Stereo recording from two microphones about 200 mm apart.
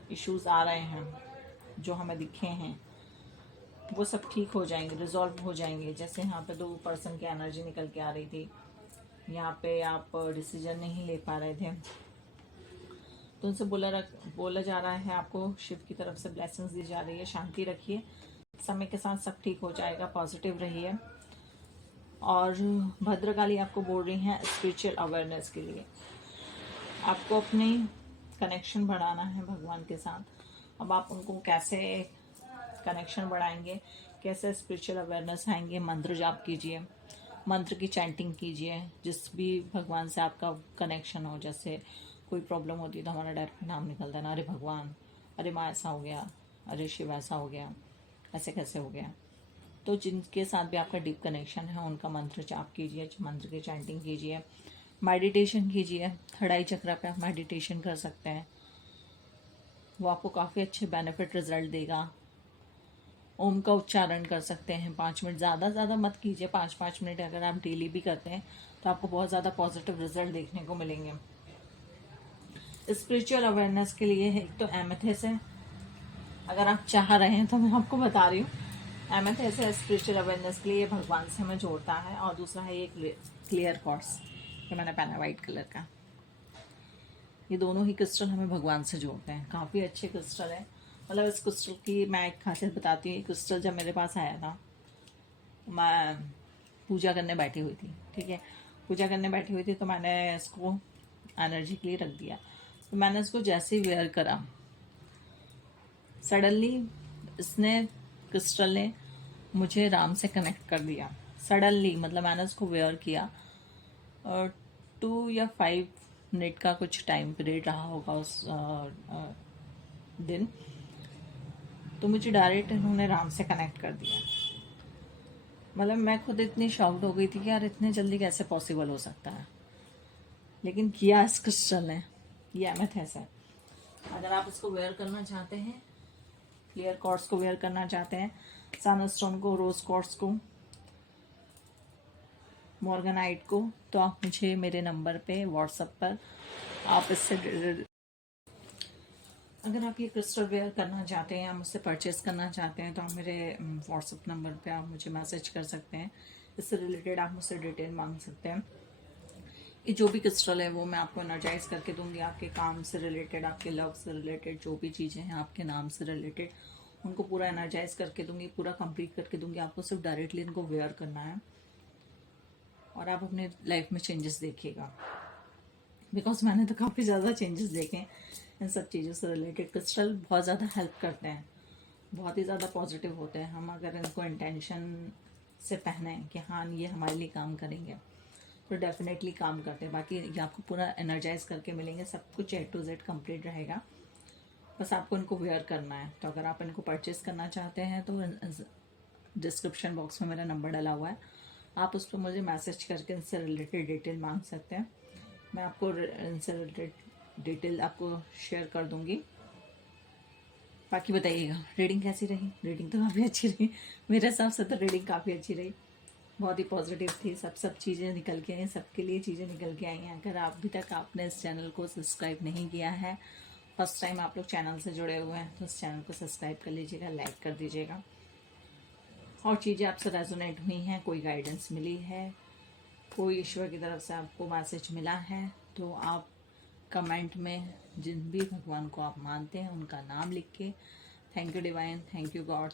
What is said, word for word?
Issues आ रहे हैं जो हमें दिखे हैं वो सब ठीक हो जाएंगे, रिजॉल्व हो जाएंगे। जैसे यहाँ पे दो पर्सन की एनर्जी निकल के आ रही थी, यहाँ पे आप डिसीजन नहीं ले पा रहे थे, तो उनसे बोला रख बोला जा रहा है आपको शिव की तरफ से ब्लेसिंग्स दी जा रही है। शांति रखिए, समय के साथ सब ठीक हो जाएगा, पॉजिटिव रहिए। और भद्रकाली आपको बोल रही हैं स्पिरिचुअल अवेयरनेस के लिए आपको अपनी कनेक्शन बढ़ाना है भगवान के साथ। अब आप उनको कैसे कनेक्शन बढ़ाएंगे, कैसे स्पिरिचुअल अवेयरनेस आएंगे, मंत्र जाप कीजिए, मंत्र की चैंटिंग कीजिए, जिस भी भगवान से आपका कनेक्शन हो। जैसे कोई प्रॉब्लम होती है तो हमारा डायरेक्ट नाम निकलता है ना, अरे भगवान, अरे माँ ऐसा हो गया, अरे शिव ऐसा हो गया, ऐसे कैसे हो गया। तो जिनके साथ भी आपका डीप कनेक्शन है उनका मंत्र जाप कीजिए, मंत्र की चैंटिंग कीजिए, मेडिटेशन कीजिए। थर्ड आई चक्र पे आप मेडिटेशन कर सकते हैं, वो आपको काफ़ी अच्छे बेनिफिट रिजल्ट देगा। ओम का उच्चारण कर सकते हैं पाँच मिनट, ज़्यादा ज़्यादा मत कीजिए, पाँच पाँच मिनट अगर आप डेली भी करते हैं तो आपको बहुत ज़्यादा पॉजिटिव रिजल्ट देखने को मिलेंगे। स्पिरिचुअल अवेयरनेस के लिए एक तो एमेथिस्ट है, अगर आप चाह रहे हैं तो मैं आपको बता रही हूँ, एमेथिस्ट है स्पिरिचुअल अवेयरनेस के लिए, भगवान से हमें जोड़ता है। और दूसरा है ये क्लियर क्वार्ट्ज, ये मैंने पहना वाइट कलर का। ये दोनों ही क्रिस्टल हमें भगवान से जोड़ते हैं, काफ़ी अच्छे क्रिस्टल है। मतलब इस क्रिस्टल की मैं एक खासियत बताती हूँ। ये क्रिस्टल जब मेरे पास आया था, मैं पूजा करने बैठी हुई थी, ठीक है, पूजा करने बैठी हुई थी तो मैंने इसको एनर्जी के लिए रख दिया। तो मैंने इसको जैसे ही वेयर करा, सडनली इसने क्रिस्टल ने मुझे राम से कनेक्ट कर दिया। सडनली मतलब मैंने इसको वेयर किया और टू या फाइव मिनट का कुछ टाइम पीरियड रहा होगा उस आ, आ, दिन, तो मुझे डायरेक्ट इन्होंने राम से कनेक्ट कर दिया। मतलब मैं खुद इतनी शॉक्ड हो गई थी कि यार इतने जल्दी कैसे पॉसिबल हो सकता है, लेकिन किया इस क्रिस्टल ने। ये एमेथिस्ट है। अगर आप इसको वेयर करना चाहते हैं, क्लियर क्वार्ट्ज को वेयर करना चाहते हैं, सनस्टोन को, रोज क्वार्ट्ज को, मॉर्गेनाइट को, तो आप मुझे मेरे नंबर पे व्हाट्सएप पर आप इससे, अगर आप ये क्रिस्टल वेयर करना चाहते हैं या मुझसे परचेस करना चाहते हैं तो आप मेरे व्हाट्सएप नंबर पे आप मुझे मैसेज कर सकते हैं। इससे रिलेटेड आप मुझसे डिटेल मांग सकते हैं। ये जो भी क्रिस्टल है वो मैं आपको एनर्जाइज करके दूंगी। आपके काम से रिलेटेड, आपके लव से रिलेटेड जो भी चीज़ें हैं, आपके नाम से रिलेटेड, उनको पूरा एनर्जाइज करके दूंगी, पूरा कंप्लीट करके दूंगी। आपको सिर्फ डायरेक्टली इनको वेयर करना है और आप अपने लाइफ में चेंजेस देखिएगा, बिकॉज मैंने तो काफ़ी ज़्यादा चेंजेस देखे हैं इन सब चीज़ों से रिलेटेड। क्रिस्टल बहुत ज़्यादा हेल्प करते हैं, बहुत ही ज़्यादा पॉजिटिव होते हैं। हम अगर इनको इंटेंशन से पहने कि हाँ ये हमारे लिए काम करेंगे तो डेफिनेटली काम करते हैं। बाकी ये आपको पूरा एनर्जाइज करके मिलेंगे, सब कुछ ए टू जेड कंप्लीट रहेगा, बस आपको इनको वेयर करना है। तो अगर आप इनको परचेस करना चाहते हैं तो डिस्क्रिप्शन बॉक्स में मेरा नंबर डाला हुआ है, आप उस पर मुझे मैसेज करके इनसे रिलेटेड डिटेल मांग सकते हैं। मैं आपको इनसे रिलेटेड डिटेल आपको शेयर कर दूंगी। बाकी बताइएगा रीडिंग कैसी रही। रीडिंग तो काफ़ी अच्छी रही, मेरे हिसाब से तो रीडिंग काफ़ी अच्छी रही, बहुत ही पॉजिटिव थी। सब सब चीज़ें निकल के आई, सबके लिए चीज़ें निकल के आई हैं। अगर आप अभी तक आपने इस चैनल को सब्सक्राइब नहीं किया है, फर्स्ट टाइम आप लोग चैनल से जुड़े हुए हैं, तो इस चैनल को सब्सक्राइब कर लीजिएगा, लाइक कर दीजिएगा। और चीज़ें आपसे रेजोनेट हुई हैं, कोई गाइडेंस मिली है, कोई ईश्वर की तरफ से आपको मैसेज मिला है, तो आप कमेंट में जिन भी भगवान को आप मानते हैं उनका नाम लिख के thank you divine, thank you God,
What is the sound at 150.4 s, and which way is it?
Speech, 45° left (ahead or behind).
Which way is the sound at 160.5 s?
45° left (ahead or behind).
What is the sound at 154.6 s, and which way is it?
Speech, 50° left (ahead or behind).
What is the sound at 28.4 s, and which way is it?
Speech, 35° left (ahead or behind).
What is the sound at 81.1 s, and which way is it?
Speech, 30° left (ahead or behind).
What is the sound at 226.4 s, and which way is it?
Speech, 45° left (ahead or behind).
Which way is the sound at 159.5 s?
45° left (ahead or behind).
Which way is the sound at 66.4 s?
35° left (ahead or behind).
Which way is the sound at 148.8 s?
50° left (ahead or behind).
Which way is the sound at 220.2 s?
40° left (ahead or behind).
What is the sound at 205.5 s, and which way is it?
Speech, 45° left (ahead or behind).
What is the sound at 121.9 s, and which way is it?
Speech, 35° left (ahead or behind).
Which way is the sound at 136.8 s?
30° left (ahead or behind).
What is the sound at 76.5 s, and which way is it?
Speech, 30° left (ahead or behind).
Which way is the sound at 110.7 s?
40° left (ahead or behind).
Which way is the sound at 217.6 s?
45° left (ahead or behind).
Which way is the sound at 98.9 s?
35° left (ahead or behind).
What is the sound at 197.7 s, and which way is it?
Speech, 50° left (ahead or behind).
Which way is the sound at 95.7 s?
40° left (ahead or behind).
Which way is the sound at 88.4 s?
50° left (ahead or behind).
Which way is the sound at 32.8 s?
35° left (ahead or behind).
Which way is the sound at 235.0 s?
45° left (ahead or behind).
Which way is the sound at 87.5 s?
40° left (ahead or behind).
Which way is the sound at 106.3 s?
40° left (ahead or behind).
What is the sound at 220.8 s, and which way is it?
Speech, 50° left (ahead or behind).